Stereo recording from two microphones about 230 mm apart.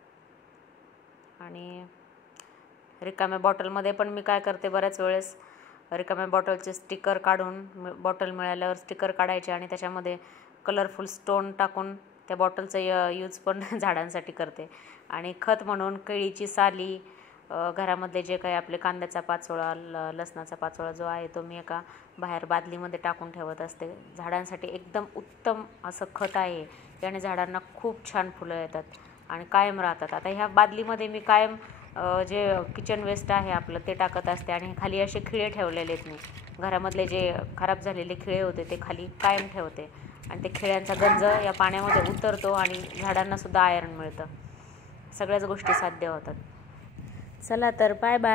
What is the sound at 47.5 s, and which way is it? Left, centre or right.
A woman's voice, centre.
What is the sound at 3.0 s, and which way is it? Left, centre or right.
A woman's voice, centre.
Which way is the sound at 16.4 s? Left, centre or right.
Centre.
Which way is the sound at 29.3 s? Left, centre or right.
Centre.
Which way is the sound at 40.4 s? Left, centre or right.
Left.